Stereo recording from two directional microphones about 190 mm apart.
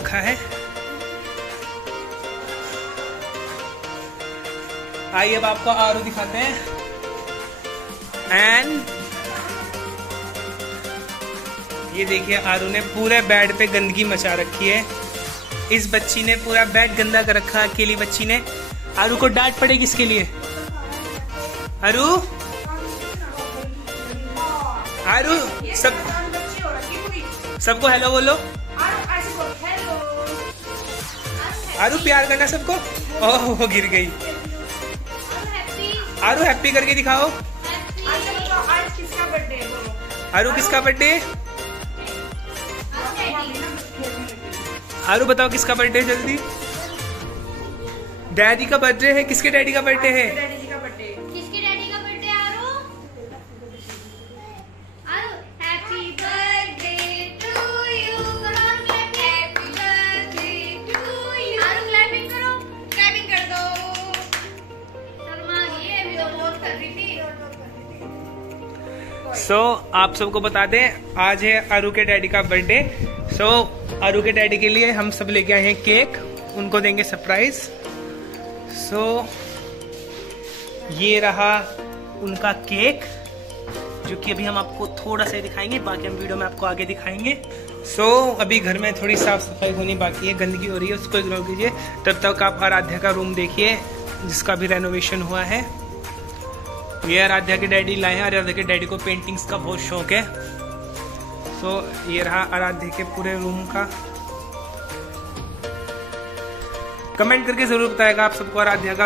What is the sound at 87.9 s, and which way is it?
Speech, 10° left (ahead or behind).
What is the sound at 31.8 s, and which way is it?
Speech, 20° left (ahead or behind).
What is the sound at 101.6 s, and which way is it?
A man's voice, 5° left (ahead or behind).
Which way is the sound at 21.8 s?
15° left (ahead or behind).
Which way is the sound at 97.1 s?
Centre (ahead or behind).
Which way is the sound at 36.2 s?
10° left (ahead or behind).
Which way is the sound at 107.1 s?
20° left (ahead or behind).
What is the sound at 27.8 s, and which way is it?
Speech, 25° left (ahead or behind).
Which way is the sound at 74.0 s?
5° right (ahead or behind).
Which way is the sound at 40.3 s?
10° left (ahead or behind).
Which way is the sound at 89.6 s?
30° left (ahead or behind).